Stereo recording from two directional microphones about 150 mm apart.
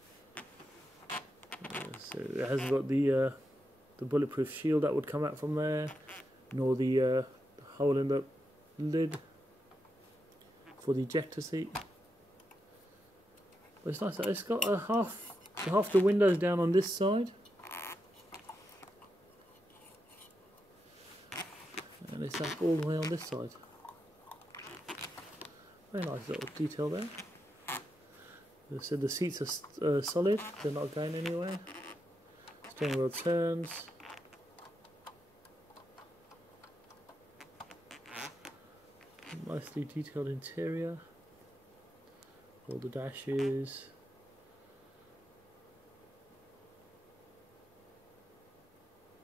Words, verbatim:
So it hasn't got the uh, the bulletproof shield that would come out from there, nor the, uh, the hole in the lid for the ejector seat. But it's nice that it's got a half half the windows down on this side, and it's up all the way on this side. Very nice little detail there. As I said, the seats are uh, solid, they're not going anywhere. Steering wheel turns. Nicely detailed interior. All the dashes.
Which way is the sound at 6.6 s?
25° right (ahead or behind).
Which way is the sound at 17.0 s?
40° right (ahead or behind).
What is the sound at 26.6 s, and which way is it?
Speech, 25° right (ahead or behind).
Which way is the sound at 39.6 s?
10° right (ahead or behind).